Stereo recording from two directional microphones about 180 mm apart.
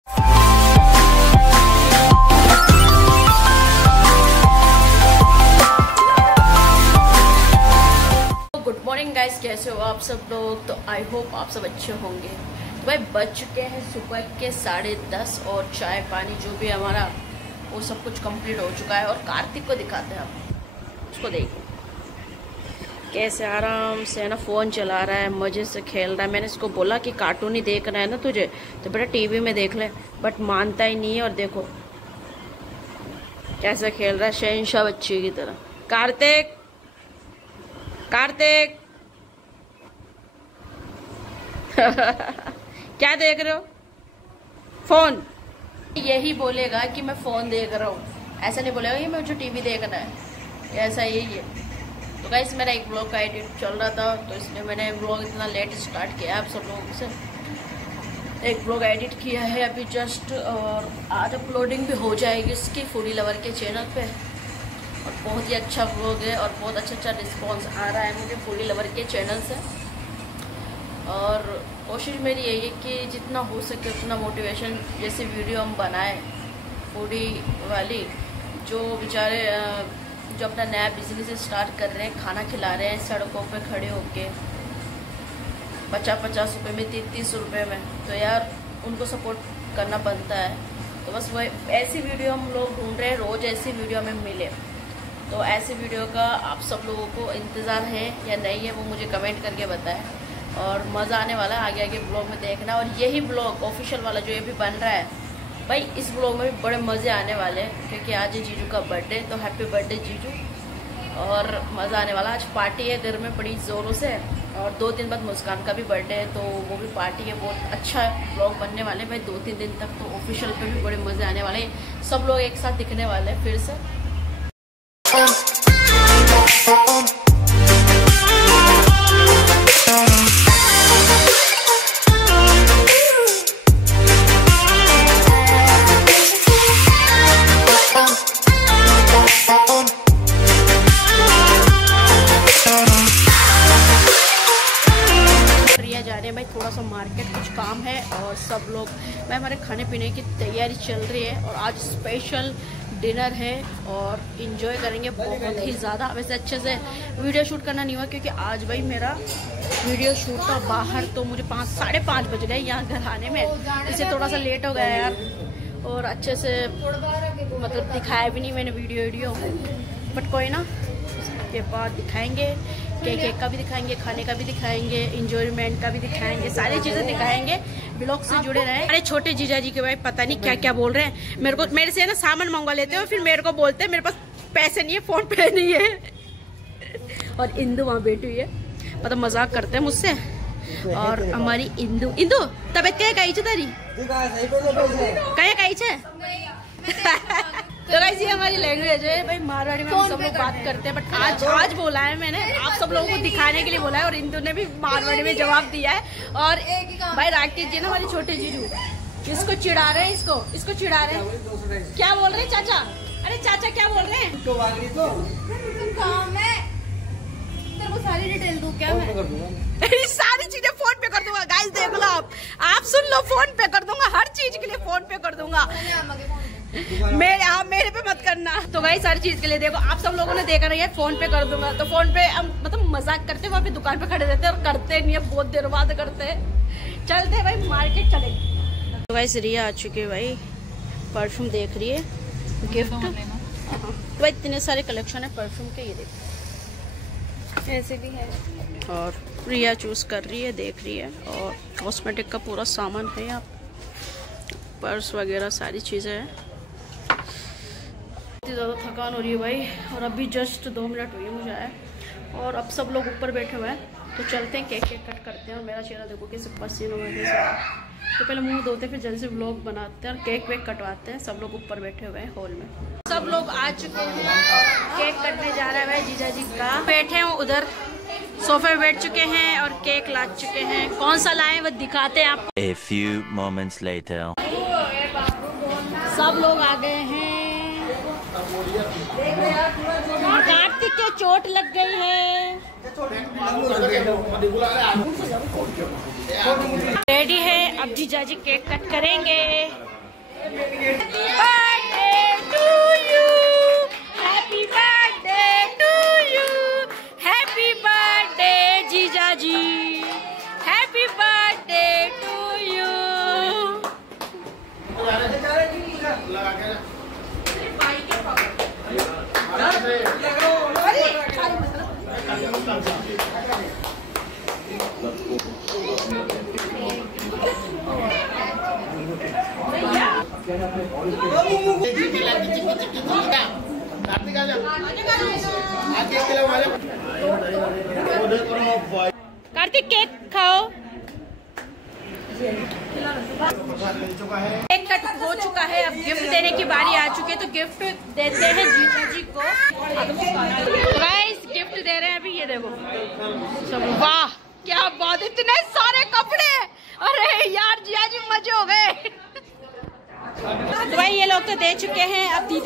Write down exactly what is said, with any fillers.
Good morning guys, कैसे हो आप सब लोग। तो आई होप आप सब अच्छे होंगे। तो भाई बज चुके हैं सुबह के साढ़े दस और चाय पानी जो भी हमारा वो सब कुछ कंप्लीट हो चुका है। और कार्तिक को दिखाते हैं, आप उसको देखिए कैसे आराम से है ना फ़ोन चला रहा है, मज़े से खेल रहा है। मैंने इसको बोला कि कार्टून ही देखना है ना तुझे, तो बेटा टीवी में देख ले, बट मानता ही नहीं है। और देखो कैसे खेल रहा है शहंशाह बच्चे की तरह। कार्तिक कार्तिक क्या देख रहे हो? फोन। यही बोलेगा कि मैं फोन देख रहा हूँ, ऐसा नहीं बोलेगा कि मुझे टीवी देखना है, ऐसा यही है। तो गाइस मेरा एक ब्लॉग का एडिट चल रहा था, तो इसलिए मैंने ब्लॉग इतना लेट स्टार्ट किया। आप सब लोगों से एक ब्लॉग एडिट किया है अभी जस्ट, और आज अपलोडिंग भी हो जाएगी इसकी फूडी लवर के चैनल पे। और बहुत ही अच्छा ब्लॉग है और बहुत अच्छा अच्छा रिस्पांस आ रहा है मुझे फूडी लवर के चैनल से। और कोशिश मेरी यही है कि जितना हो सके उतना मोटिवेशन जैसी वीडियो हम बनाएं, फूडी वाली, जो बेचारे जो अपना नया बिजनेस स्टार्ट कर रहे हैं, खाना खिला रहे हैं सड़कों पे खड़े होके पचास पचास रुपये में, तीस तीस रुपये में, तो यार उनको सपोर्ट करना बनता है। तो बस वही ऐसी वीडियो हम लोग ढूंढ रहे हैं, रोज़ ऐसी वीडियो हमें मिले। तो ऐसी वीडियो का आप सब लोगों को इंतज़ार है या नहीं है वो मुझे कमेंट करके बताएं। और मज़ा आने वाला है आगे आगे ब्लॉग में देखना। और यही ब्लॉग ऑफिशियल वाला जो ये भी बन रहा है भाई, इस ब्लॉग में भी बड़े मज़े आने वाले हैं, क्योंकि आज है जीजू का बर्थडे। तो हैप्पी बर्थडे जीजू। और मज़ा आने वाला, आज पार्टी है घर में बड़ी ज़ोरों से। और दो दिन बाद मुस्कान का भी बर्थडे है, तो वो भी पार्टी है। बहुत अच्छा ब्लॉग बनने वाले भाई, दो तीन दिन तक तो ऑफिशियल पे भी बड़े मज़े आने वाले हैं। सब लोग एक साथ दिखने वाले हैं फिर से। भाई थोड़ा सा मार्केट कुछ काम है और सब लोग भाई हमारे खाने पीने की तैयारी चल रही है। और आज स्पेशल डिनर है और इंजॉय करेंगे बहुत ही ज़्यादा। वैसे अच्छे से वीडियो शूट करना नहीं हुआ, क्योंकि आज भाई मेरा वीडियो शूट था बाहर, तो मुझे पाँच साढ़े पाँच बज गए यहाँ घर आने में, इससे थोड़ा सा लेट हो गया यार। और अच्छे से मतलब दिखाया भी नहीं मैंने वीडियो वीडियो बट कोई ना, उसके बाद दिखाएंगे। केक केक का भी दिखाएंगे, खाने का भी दिखाएंगे, इंजॉयमेंट का भी दिखाएंगे, सारी चीज़ें दिखाएंगे। ब्लॉग से जुड़े रहे। अरे छोटे जीजा जी के भाई पता नहीं क्या क्या बोल रहे हैं मेरे को, मेरे से ना सामान मंगवा लेते हैं और फिर मेरे को बोलते हैं मेरे पास पैसे नहीं है, फोन पे नहीं है। और इंदु वहाँ बैठी हुई है, मतलब मजाक करते हैं मुझसे। और हमारी इंदु इंदु तबियत क्या कही छे तारी क्या कही छे? तो गाइस ये हमारी लैंग्वेज है भाई, मारवाड़ी में हम सब लोग बात करते हैं, बट आज आज बोला है मैंने, आप सब लोगों को दिखाने के लिए बोला है। और इंदु ने भी मारवाड़ी में जवाब दिया है। और भाई राकेश जी ना हमारे छोटे जीजू, इसको चिढ़ा रहे हैं, इसको इसको चिढ़ा रहे हैं। क्या बोल रहे हैं चाचा? अरे चाचा क्या बोल रहे हैं? तो काम है तेरे को सारी डिटेल दूं क्या मैं? सारी चीजें फोन पे कर दूंगा। गाइस देख लो आप आप सुन लो, फोन पे कर दूंगा, हर चीज के लिए फोन पे कर दूंगा। मेरे हाँ मेरे पे मत करना। तो गाइस सारी चीज के लिए देखो, आप सब लोगों ने देखा नहीं है, फोन पे कर दूंगा। तो फोन पे हम मतलब मजाक करते वहाँ पे दुकान पे खड़े रहते हैं और करते नहीं है, बहुत देर बाद करते हैं। चलते भाई मार्केट चले। तो गाइस रिया आ चुकी है भाई, परफ्यूम देख रही है, गिफ्ट। तो भाई इतने सारे कलेक्शन है परफ्यूम के, ये देखो ऐसे भी है। और रिया चूज कर रही है, देख रही है। और कॉस्मेटिक का पूरा सामान है यहाँ, पर्स वगैरह सारी चीजें हैं। इतनी ज़्यादा थकान हो रही है भाई, और अभी जस्ट दो मिनट हुई है मुझे आए, और अब सब लोग ऊपर बैठे हुए हैं। तो चलते हैं, केक केक कट करते हैं। और मेरा चेहरा देखो कैसे पसीनों में कैसे, तो पहले मुंह धोते फिर जल्दी से व्लॉग बनाते हैं और केक वेक कटवाते हैं। सब लोग ऊपर बैठे हुए हैं हॉल में, सब लोग आ चुके हैं और केक कटने जा रहा है भाई जीजा जी का। बैठे हूँ उधर सोफे पे बैठ चुके हैं और केक ला चुके हैं। कौन सा लाए वो दिखाते हैं आपको। A few moments later. सब लोग आ गए हैं। कार्तिक के चोट लग गई है, रेडी है। अब जीजा जी केक कट करेंगे। Birthday to you, happy birthday to you, happy birthday जीजा जी, happy birthday to you. Kartik cake खाओ। केक कट हो चुका है, अब गिफ्ट देने की बारी आ चुकी है। तो गिफ्ट देते हैं जीजा जी को। गाइस गिफ्ट दे रहे हैं अभी, ये देखो सब। वाह क्या बात, इतने सारे कपड़े। अरे यार जिया जी मजे हो गए। तो भाई ये लोग तो दे चुके हैं, अब दीदी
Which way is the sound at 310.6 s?
Centre (ahead or behind).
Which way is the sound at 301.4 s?
5° left (ahead or behind).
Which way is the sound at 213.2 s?
35° right (ahead or behind).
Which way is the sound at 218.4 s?
75° left (ahead or behind).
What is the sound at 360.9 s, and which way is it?
A woman's voice, 5° left (ahead or behind).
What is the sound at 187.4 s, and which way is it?
A woman's voice, 15° left (ahead or behind).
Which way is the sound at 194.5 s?
25° right (ahead or behind).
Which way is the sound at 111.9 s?
5° left (ahead or behind).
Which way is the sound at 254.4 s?
Centre (ahead or behind).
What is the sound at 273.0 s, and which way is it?
Speech, 5° left (ahead or behind).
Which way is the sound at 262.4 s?
5° left (ahead or behind).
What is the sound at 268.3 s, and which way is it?
A woman's voice, 10° left (ahead or behind).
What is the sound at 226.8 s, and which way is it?
A woman's voice, 5° left (ahead or behind).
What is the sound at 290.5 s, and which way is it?
Speech, 45° left (ahead or behind).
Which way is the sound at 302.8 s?
5° left (ahead or behind).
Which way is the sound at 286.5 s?
40° left (ahead or behind).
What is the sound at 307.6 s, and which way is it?
Female singing, 5° left (ahead or behind).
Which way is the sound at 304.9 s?
5° left (ahead or behind).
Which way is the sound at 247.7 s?
65° left (ahead or behind).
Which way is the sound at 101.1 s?
5° left (ahead or behind).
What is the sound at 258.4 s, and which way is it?
A woman's voice, 10° left (ahead or behind).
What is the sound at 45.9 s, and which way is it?
A woman's voice, 5° left (ahead or behind).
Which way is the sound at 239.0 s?
5° left (ahead or behind).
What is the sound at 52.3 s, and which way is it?
A woman's voice, centre (ahead or behind).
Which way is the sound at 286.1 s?
25° left (ahead or behind).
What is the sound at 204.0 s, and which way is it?
A woman's voice, 5° left (ahead or behind).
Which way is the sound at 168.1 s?
5° left (ahead or behind).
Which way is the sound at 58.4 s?
5° left (ahead or behind).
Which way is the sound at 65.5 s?
Centre (ahead or behind).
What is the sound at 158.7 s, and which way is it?
A woman's voice, 10° left (ahead or behind).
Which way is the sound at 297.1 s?
5° left (ahead or behind).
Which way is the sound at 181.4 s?
5° left (ahead or behind).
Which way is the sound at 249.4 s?
10° left (ahead or behind).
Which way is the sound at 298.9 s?
5° left (ahead or behind).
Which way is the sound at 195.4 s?
Centre (ahead or behind).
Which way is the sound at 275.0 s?
10° left (ahead or behind).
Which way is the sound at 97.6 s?
5° left (ahead or behind).